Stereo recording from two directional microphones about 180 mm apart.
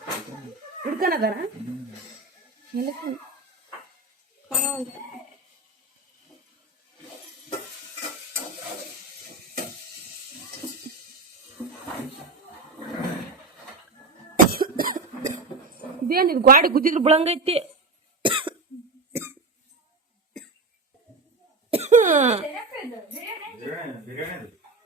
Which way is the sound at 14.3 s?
55° right (ahead or behind).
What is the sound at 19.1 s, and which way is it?
Cough, 15° right (ahead or behind).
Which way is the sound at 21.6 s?
35° right (ahead or behind).